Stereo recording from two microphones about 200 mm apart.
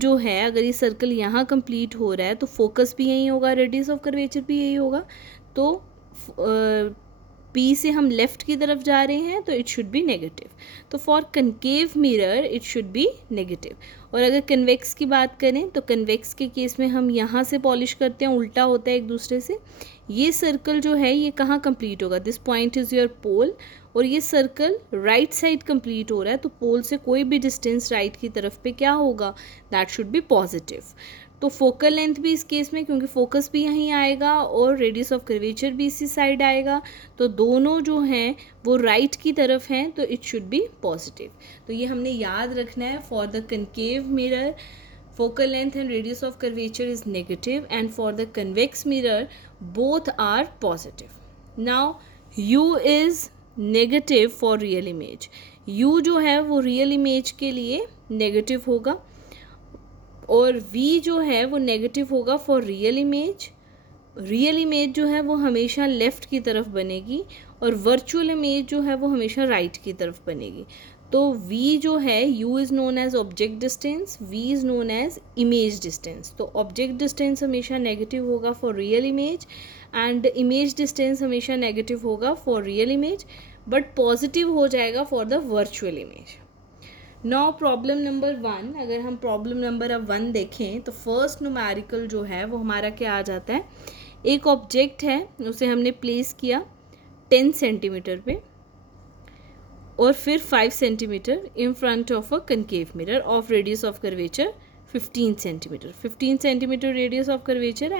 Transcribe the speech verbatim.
जो है अगर ये सर्कल यहाँ कंप्लीट हो रहा है तो फोकस भी यही होगा, रेडियस ऑफ कर्वेचर भी यही होगा। तो पी से हम लेफ़्ट की तरफ जा रहे हैं तो इट शुड बी नेगेटिव। तो for concave mirror it should be negative. और अगर कन्वेक्स की बात करें तो कन्वेक्स के केस में हम यहाँ से पॉलिश करते हैं, उल्टा होता है एक दूसरे से। ये सर्कल जो है ये कहाँ कंप्लीट होगा, दिस पॉइंट इज़ योर पोल, और ये सर्कल राइट साइड कंप्लीट हो रहा है तो पोल से कोई भी डिस्टेंस राइट की तरफ पे क्या होगा, दैट शुड बी पॉजिटिव। तो फोकल लेंथ भी इस केस में, क्योंकि फोकस भी यहीं आएगा और रेडियस ऑफ कर्वेचर भी इसी साइड आएगा, तो दोनों जो हैं वो राइट की तरफ हैं तो इट शुड बी पॉजिटिव। तो ये हमने याद रखना है, for the concave mirror focal length and radius of curvature is negative, and for the convex mirror both are positive. Now u is negative for real image. u जो है वो real image के लिए negative होगा, और v जो है वो negative होगा for real image. Real image जो है वो हमेशा लेफ़्ट की तरफ बनेगी और वर्चुअल इमेज जो है वो हमेशा राइट की तरफ बनेगी। तो v जो है u is known as object distance, v is known as image distance. तो ऑब्जेक्ट डिस्टेंस हमेशा नेगेटिव होगा for real image, and image distance हमेशा नेगेटिव होगा for real image, but positive हो जाएगा for the virtual image. Now problem number one, अगर हम problem number अब वन देखें तो फर्स्ट न्यूमेरिकल जो है वो हमारा क्या आ जाता है, एक ऑब्जेक्ट है उसे हमने प्लेस किया टेन सेंटीमीटर पे और फिर five centimetre in front of a concave mirror of radius of curvature fifteen centimetre, fifteen centimetre radius of curvature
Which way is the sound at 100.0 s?
55° right (ahead or behind).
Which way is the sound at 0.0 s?
50° right (ahead or behind).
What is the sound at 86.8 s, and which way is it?
Speech, 45° right (ahead or behind).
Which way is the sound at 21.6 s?
50° right (ahead or behind).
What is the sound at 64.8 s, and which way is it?
A woman's voice, 50° right (ahead or behind).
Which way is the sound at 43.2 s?
50° right (ahead or behind).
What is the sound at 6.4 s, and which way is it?
Speech, 50° right (ahead or behind).